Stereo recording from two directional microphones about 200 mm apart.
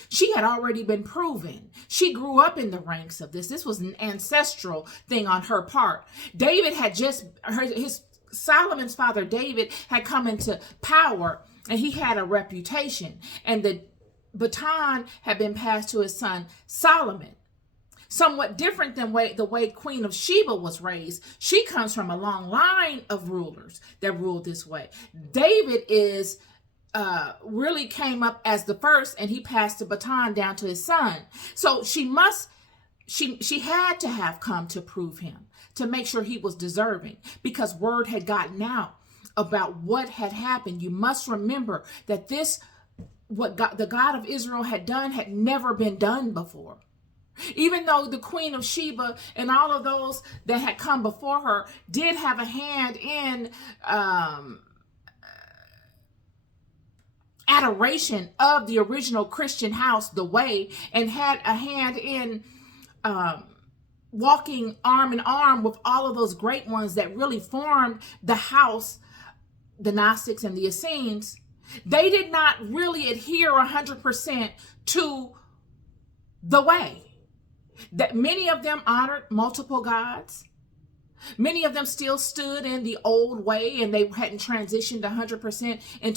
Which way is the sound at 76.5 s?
15° left (ahead or behind).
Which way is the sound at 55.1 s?
15° left (ahead or behind).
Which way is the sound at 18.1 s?
20° left (ahead or behind).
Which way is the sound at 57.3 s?
15° left (ahead or behind).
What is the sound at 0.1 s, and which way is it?
A woman's voice, 20° left (ahead or behind).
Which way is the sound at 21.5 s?
20° left (ahead or behind).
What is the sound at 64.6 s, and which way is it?
A woman's voice, 15° left (ahead or behind).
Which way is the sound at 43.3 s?
15° left (ahead or behind).